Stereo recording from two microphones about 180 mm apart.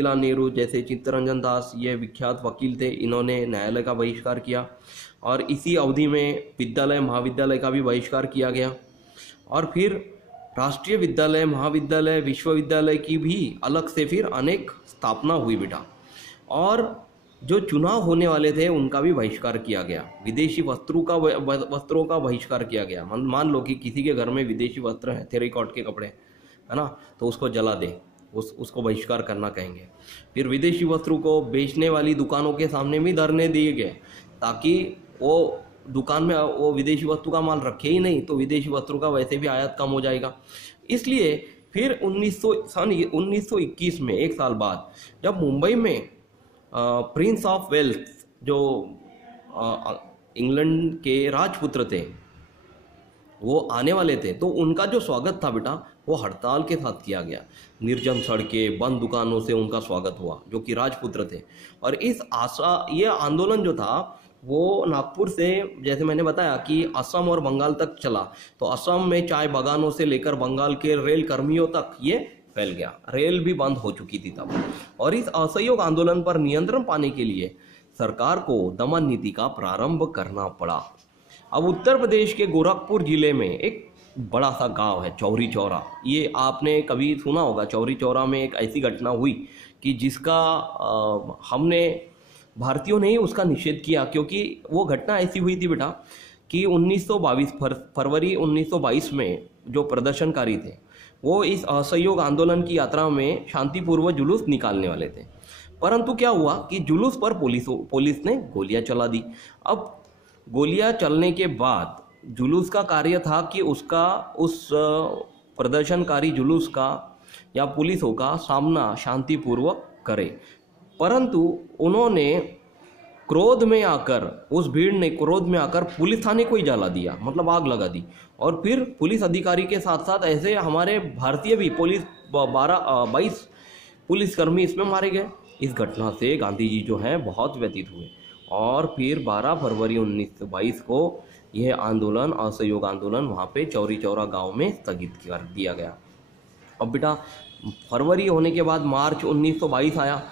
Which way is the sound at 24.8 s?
30° right (ahead or behind).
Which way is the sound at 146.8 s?
25° right (ahead or behind).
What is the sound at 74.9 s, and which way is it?
Speech, 20° right (ahead or behind).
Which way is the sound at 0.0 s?
25° right (ahead or behind).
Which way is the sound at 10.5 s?
25° right (ahead or behind).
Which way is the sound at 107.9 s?
25° right (ahead or behind).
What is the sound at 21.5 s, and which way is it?
A man's voice, 25° right (ahead or behind).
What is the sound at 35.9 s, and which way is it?
A man's voice, 25° right (ahead or behind).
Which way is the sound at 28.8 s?
30° right (ahead or behind).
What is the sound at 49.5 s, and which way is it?
A man's voice, 25° right (ahead or behind).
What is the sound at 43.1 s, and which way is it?
A man's voice, 25° right (ahead or behind).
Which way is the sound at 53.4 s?
25° right (ahead or behind).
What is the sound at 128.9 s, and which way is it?
Speech, 25° right (ahead or behind).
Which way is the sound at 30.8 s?
25° right (ahead or behind).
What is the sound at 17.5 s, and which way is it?
A man's voice, 25° right (ahead or behind).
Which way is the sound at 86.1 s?
25° right (ahead or behind).